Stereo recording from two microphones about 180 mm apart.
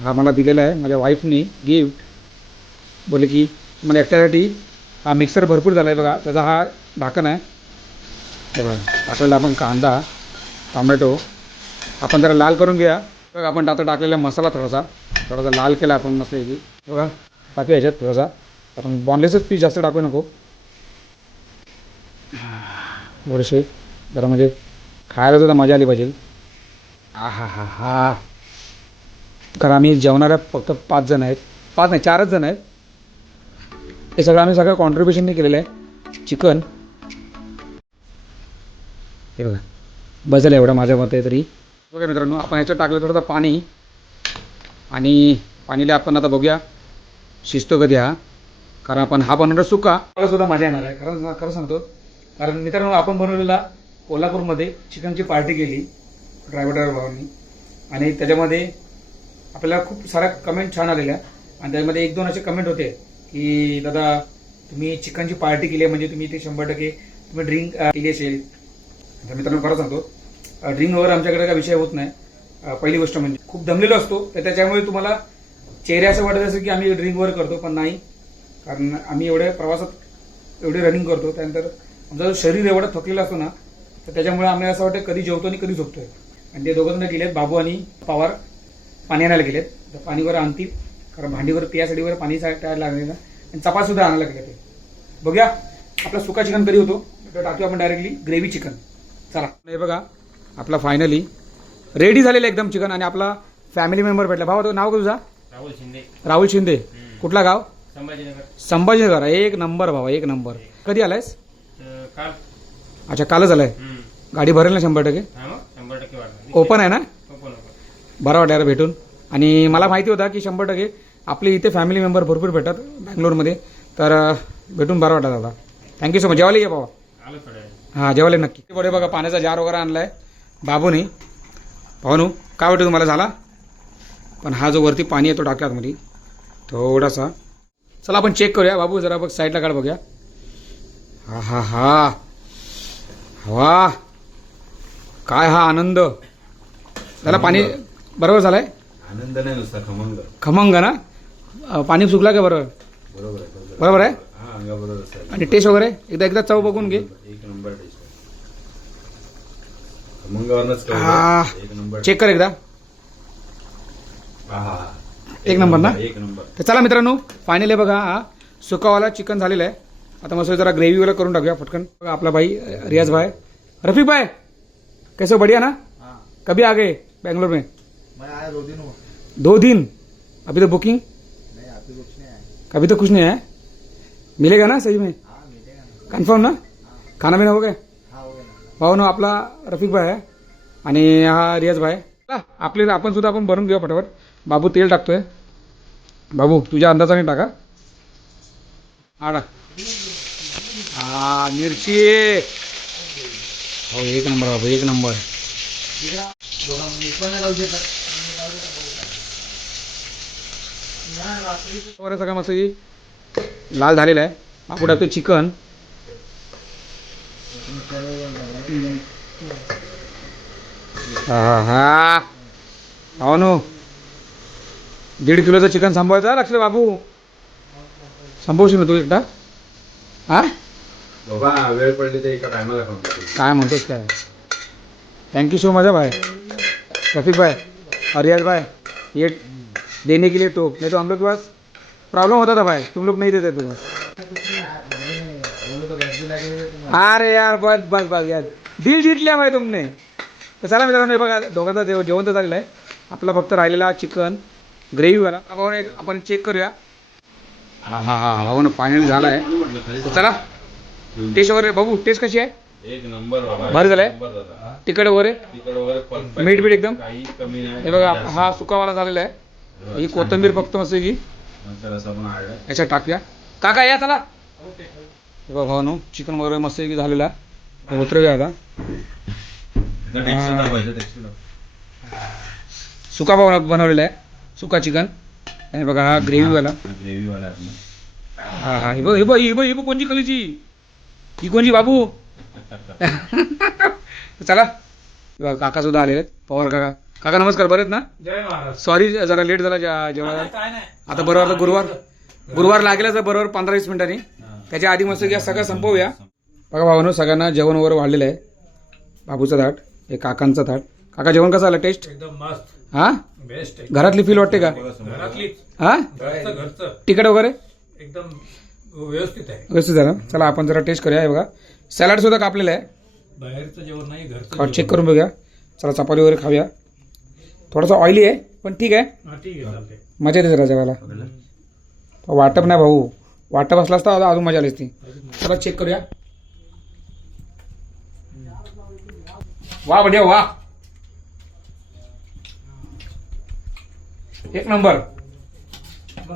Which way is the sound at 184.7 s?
15° left (ahead or behind).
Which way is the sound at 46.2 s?
Centre (ahead or behind).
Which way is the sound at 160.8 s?
Centre (ahead or behind).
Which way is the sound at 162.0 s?
5° left (ahead or behind).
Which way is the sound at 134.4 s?
5° right (ahead or behind).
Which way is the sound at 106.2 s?
5° left (ahead or behind).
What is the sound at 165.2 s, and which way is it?
Speech, 5° left (ahead or behind).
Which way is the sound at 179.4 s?
15° left (ahead or behind).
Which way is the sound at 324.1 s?
Centre (ahead or behind).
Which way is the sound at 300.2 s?
Centre (ahead or behind).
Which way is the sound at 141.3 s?
5° left (ahead or behind).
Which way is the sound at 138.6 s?
Centre (ahead or behind).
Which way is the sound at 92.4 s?
10° right (ahead or behind).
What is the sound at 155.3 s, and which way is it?
Speech, centre (ahead or behind).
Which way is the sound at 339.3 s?
Centre (ahead or behind).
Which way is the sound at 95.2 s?
10° right (ahead or behind).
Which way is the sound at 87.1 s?
10° right (ahead or behind).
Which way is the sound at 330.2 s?
25° right (ahead or behind).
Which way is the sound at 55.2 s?
15° right (ahead or behind).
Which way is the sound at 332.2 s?
5° right (ahead or behind).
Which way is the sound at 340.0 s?
10° right (ahead or behind).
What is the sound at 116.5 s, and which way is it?
Speech, 5° left (ahead or behind).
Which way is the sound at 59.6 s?
10° right (ahead or behind).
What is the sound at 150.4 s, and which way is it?
Speech, centre (ahead or behind).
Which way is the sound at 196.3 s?
Centre (ahead or behind).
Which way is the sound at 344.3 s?
10° right (ahead or behind).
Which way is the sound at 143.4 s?
5° left (ahead or behind).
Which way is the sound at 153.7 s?
Centre (ahead or behind).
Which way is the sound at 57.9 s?
10° right (ahead or behind).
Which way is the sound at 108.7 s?
5° left (ahead or behind).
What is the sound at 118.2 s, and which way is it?
A man's voice, 10° left (ahead or behind).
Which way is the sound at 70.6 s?
10° right (ahead or behind).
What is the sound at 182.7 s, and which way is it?
Speech, 15° left (ahead or behind).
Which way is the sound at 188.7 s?
15° left (ahead or behind).